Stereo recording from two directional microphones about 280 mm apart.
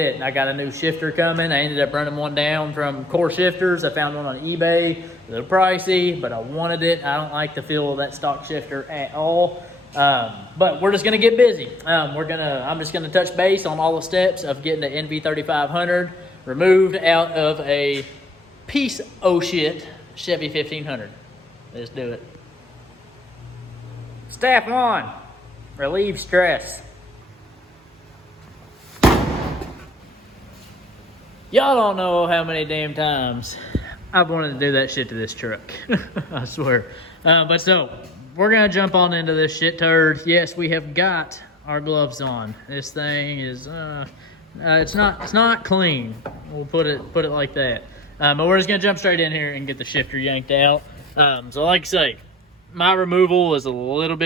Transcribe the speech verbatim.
I got a new shifter coming. I ended up running one down from Core Shifters. I found one on eBay. A little pricey, but I wanted it. I don't like the feel of that stock shifter at all. Um, but we're just going to get busy. Um, we're gonna. I'm just going to touch base on all the steps of getting the N V thirty-five hundred removed out of a piece of shit Chevy fifteen hundred. Let's do it. Step one, relieve stress. Y'all don't know how many damn times I've wanted to do that shit to this truck. I swear. Uh, but so, we're going to jump on into this shit turd. Yes, we have got our gloves on. This thing is, uh, uh, it's not it's not clean. We'll put it put it like that. Um, but we're just going to jump straight in here and get the shifter yanked out. Um, so like I say, my removal is a little bit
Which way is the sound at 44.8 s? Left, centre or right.
Centre.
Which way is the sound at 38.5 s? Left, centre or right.
Centre.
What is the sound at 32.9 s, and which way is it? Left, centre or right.
Speech, left.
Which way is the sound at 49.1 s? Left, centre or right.
Left.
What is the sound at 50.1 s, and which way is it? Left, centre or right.
Speech, left.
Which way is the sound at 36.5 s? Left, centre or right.
Centre.